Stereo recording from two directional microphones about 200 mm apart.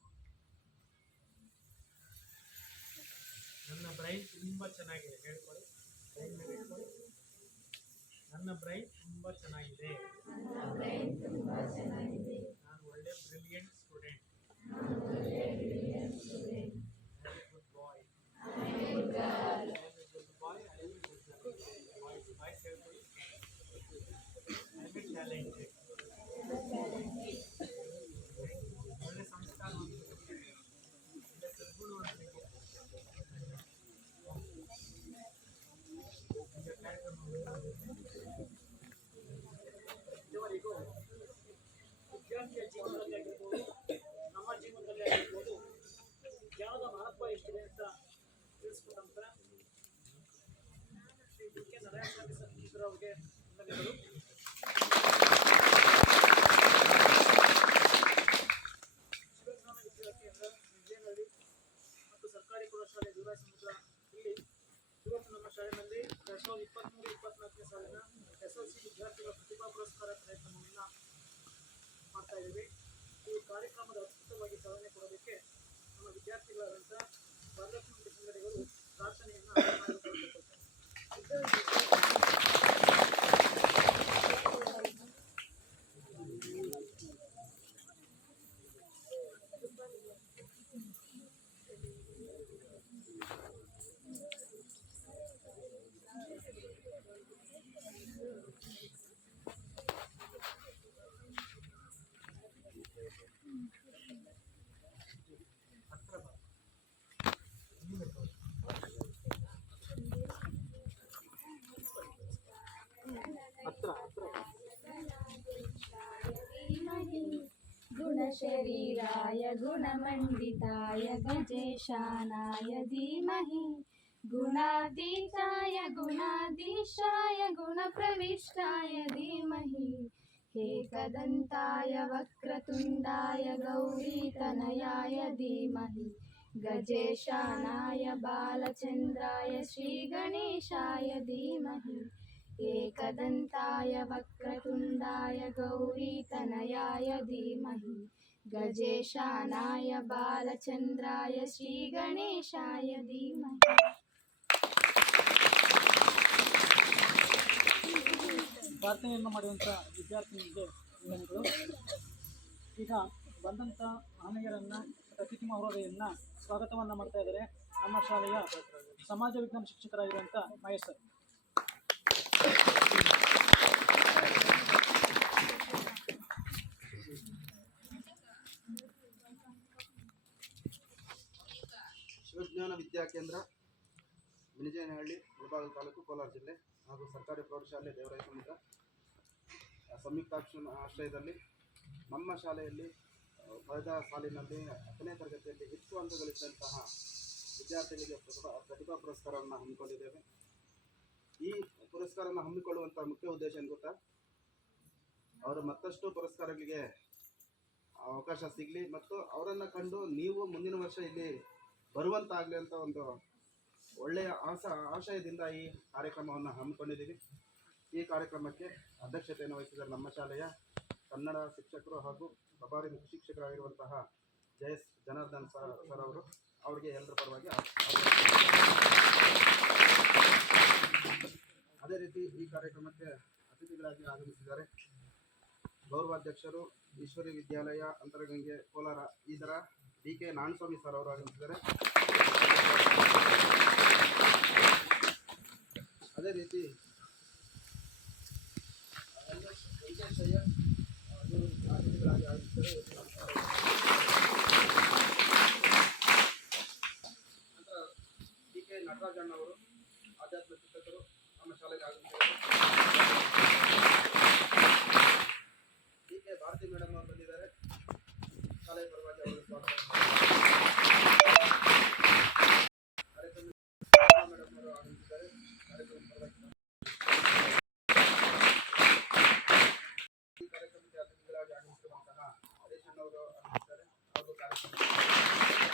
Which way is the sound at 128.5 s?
5° right (ahead or behind).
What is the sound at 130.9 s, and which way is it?
Female singing, 15° right (ahead or behind).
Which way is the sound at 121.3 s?
Centre (ahead or behind).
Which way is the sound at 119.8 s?
45° left (ahead or behind).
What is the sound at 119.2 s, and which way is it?
Music, 30° left (ahead or behind).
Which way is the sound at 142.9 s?
10° right (ahead or behind).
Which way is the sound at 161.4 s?
50° left (ahead or behind).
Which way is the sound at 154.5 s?
55° left (ahead or behind).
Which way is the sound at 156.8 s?
40° left (ahead or behind).